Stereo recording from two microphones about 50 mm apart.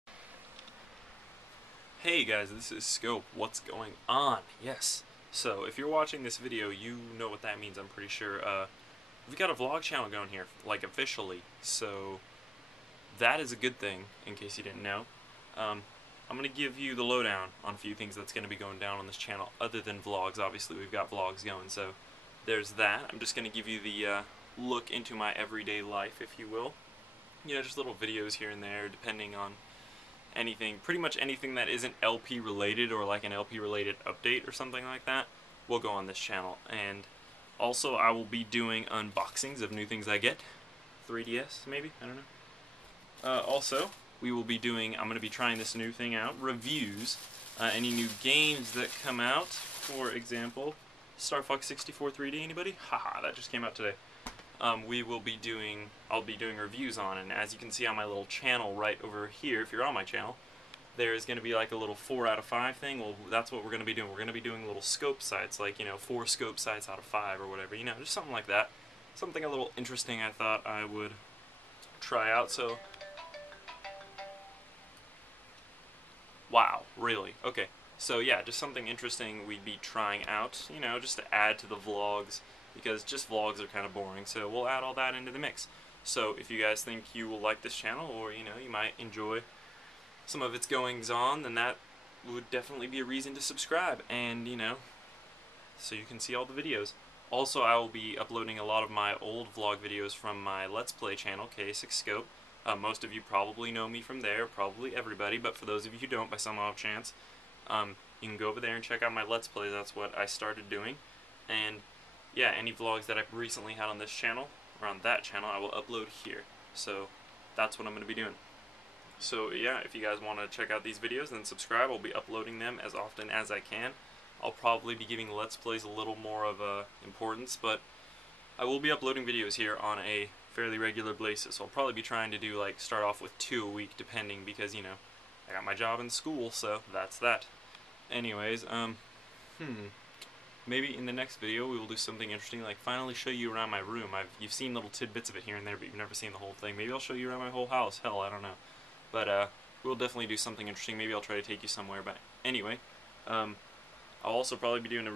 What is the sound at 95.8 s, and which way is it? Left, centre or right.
Speech, centre.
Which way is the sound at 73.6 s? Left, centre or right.
Centre.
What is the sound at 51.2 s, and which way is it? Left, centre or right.
Speech, centre.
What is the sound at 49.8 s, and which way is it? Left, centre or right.
Speech, left.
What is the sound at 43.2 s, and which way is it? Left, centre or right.
Speech, left.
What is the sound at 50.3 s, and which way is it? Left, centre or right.
Speech, centre.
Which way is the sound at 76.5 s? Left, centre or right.
Centre.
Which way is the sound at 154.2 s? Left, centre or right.
Centre.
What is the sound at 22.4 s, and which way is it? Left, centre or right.
Speech, centre.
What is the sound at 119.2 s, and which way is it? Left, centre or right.
Speech, centre.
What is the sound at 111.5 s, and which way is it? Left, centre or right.
Speech, centre.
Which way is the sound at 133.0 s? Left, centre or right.
Centre.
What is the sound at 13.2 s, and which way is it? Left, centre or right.
Speech, centre.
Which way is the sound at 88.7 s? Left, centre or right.
Centre.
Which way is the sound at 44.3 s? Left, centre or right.
Centre.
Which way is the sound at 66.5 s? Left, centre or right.
Centre.